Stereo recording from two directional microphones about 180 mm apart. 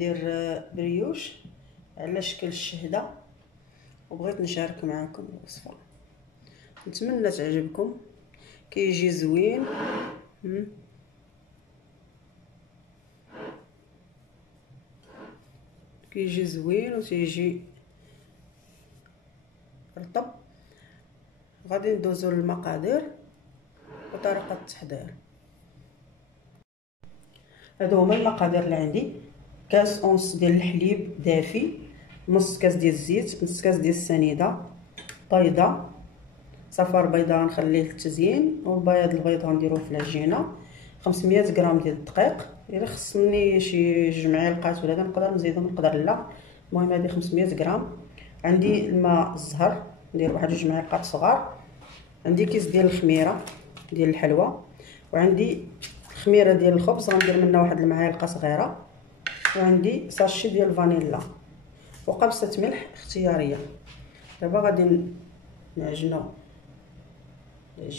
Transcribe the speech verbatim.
ندير بريوش على شكل الشهده وبغيت نشارك معكم الوصفه. نتمنى تعجبكم، كيجي زوين. كيجي زوين وتيجي رطب. غادي ندوزو للمقادير وطريقه التحضير. هادو هما المقادير اللي عندي: كاس اونص ديال الحليب دافي، نص كاس ديال الزيت، نص كاس ديال السنيده، بيضه، صفار بيضه نخليه للتزيين، والبياض البيض غنديروه في العجينه، خمسمية غرام ديال الدقيق. الا خصني شي جوج معالق ولا هذا نقدر نزيدهم نقدر لا، المهم هذه خمسمية غرام. عندي الماء الزهر ندير واحد جوج معالق صغار. عندي كيس ديال الخميره ديال الحلوى، وعندي الخميره ديال الخبز غندير منها واحد المعالقه صغيره، وعندي ساشي ديال الفانيلا وقبصه ملح اختياريه. دابا غادي نعجنو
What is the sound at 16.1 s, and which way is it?
Speech, 50° left (ahead or behind).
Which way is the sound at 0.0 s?
55° left (ahead or behind).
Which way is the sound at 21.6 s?
60° left (ahead or behind).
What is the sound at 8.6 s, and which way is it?
Speech, 60° left (ahead or behind).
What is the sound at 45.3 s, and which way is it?
Speech, 40° left (ahead or behind).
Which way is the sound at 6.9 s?
60° left (ahead or behind).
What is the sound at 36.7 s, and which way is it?
Speech, 50° left (ahead or behind).